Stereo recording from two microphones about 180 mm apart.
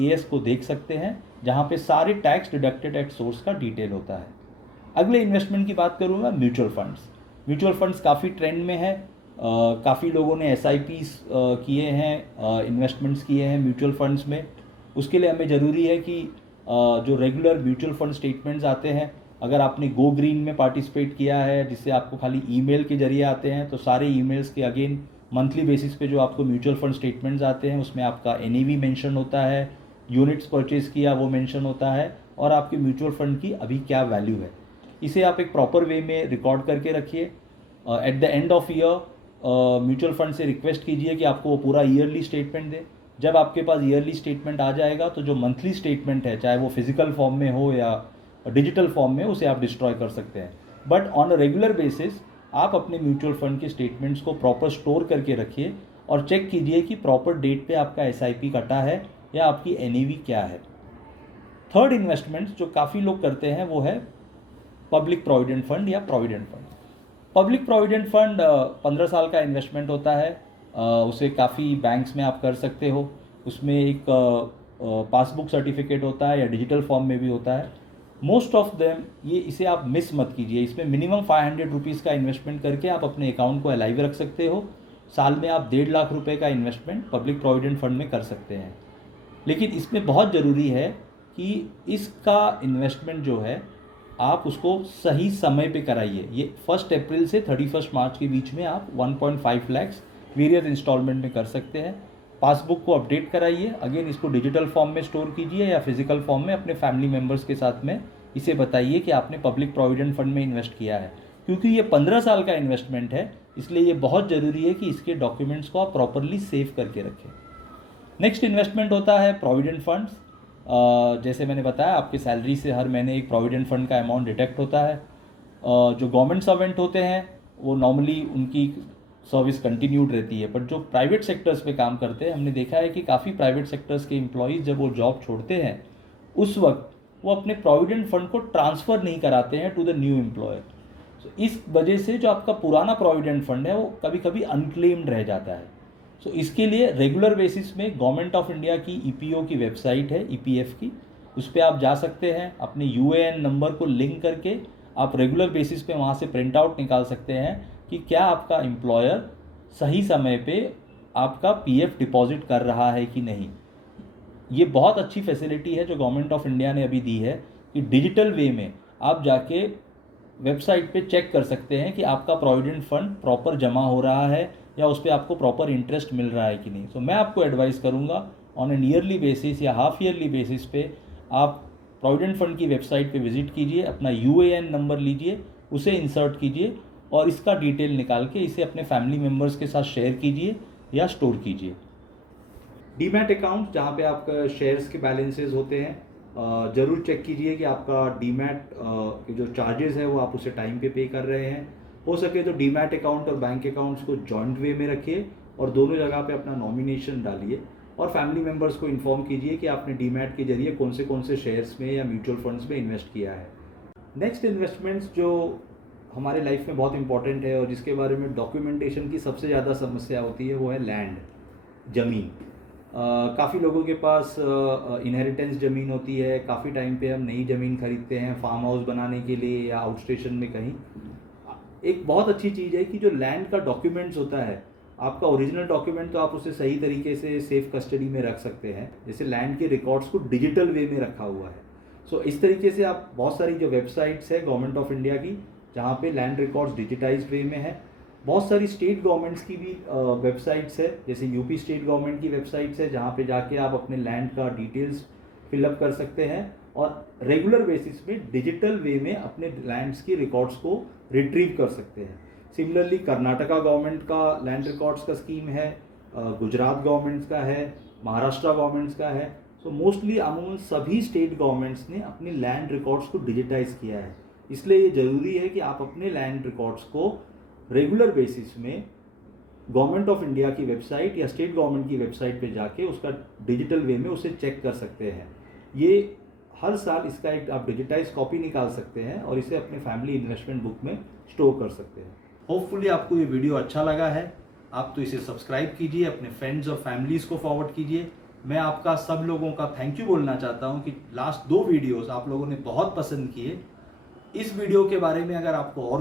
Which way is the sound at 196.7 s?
55° left (ahead or behind).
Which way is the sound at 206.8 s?
55° left (ahead or behind).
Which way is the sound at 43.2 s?
35° left (ahead or behind).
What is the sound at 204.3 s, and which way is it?
Speech, 55° left (ahead or behind).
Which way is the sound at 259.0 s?
50° right (ahead or behind).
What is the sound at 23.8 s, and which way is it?
Speech, 35° left (ahead or behind).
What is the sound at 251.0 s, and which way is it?
Speech, 55° right (ahead or behind).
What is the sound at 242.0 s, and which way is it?
Speech, 55° right (ahead or behind).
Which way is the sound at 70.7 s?
30° left (ahead or behind).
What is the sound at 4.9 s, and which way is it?
A man's voice, 40° left (ahead or behind).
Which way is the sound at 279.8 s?
55° right (ahead or behind).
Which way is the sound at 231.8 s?
55° right (ahead or behind).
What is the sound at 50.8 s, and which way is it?
Speech, 35° left (ahead or behind).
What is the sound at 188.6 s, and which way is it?
Speech, 35° left (ahead or behind).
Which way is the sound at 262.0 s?
55° right (ahead or behind).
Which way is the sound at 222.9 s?
55° right (ahead or behind).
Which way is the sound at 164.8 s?
35° left (ahead or behind).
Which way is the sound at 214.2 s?
55° right (ahead or behind).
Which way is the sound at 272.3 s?
50° right (ahead or behind).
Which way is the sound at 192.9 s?
55° left (ahead or behind).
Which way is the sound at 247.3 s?
50° right (ahead or behind).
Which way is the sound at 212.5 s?
55° left (ahead or behind).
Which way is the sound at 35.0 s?
40° left (ahead or behind).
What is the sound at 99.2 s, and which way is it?
Speech, 35° left (ahead or behind).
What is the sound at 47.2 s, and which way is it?
Speech, 35° left (ahead or behind).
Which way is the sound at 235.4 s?
50° right (ahead or behind).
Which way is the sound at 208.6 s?
50° left (ahead or behind).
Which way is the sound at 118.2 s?
35° left (ahead or behind).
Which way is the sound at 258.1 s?
50° right (ahead or behind).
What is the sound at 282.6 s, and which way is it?
Speech, 55° right (ahead or behind).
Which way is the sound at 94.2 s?
40° left (ahead or behind).